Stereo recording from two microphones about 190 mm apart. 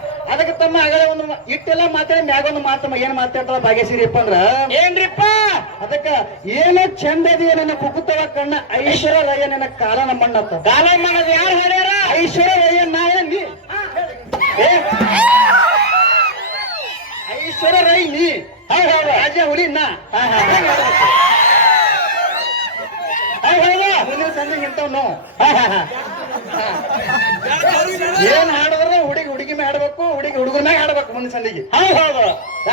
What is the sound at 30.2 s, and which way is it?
A man's voice, 35° left (ahead or behind).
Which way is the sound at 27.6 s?
65° left (ahead or behind).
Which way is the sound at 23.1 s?
45° left (ahead or behind).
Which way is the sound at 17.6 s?
35° left (ahead or behind).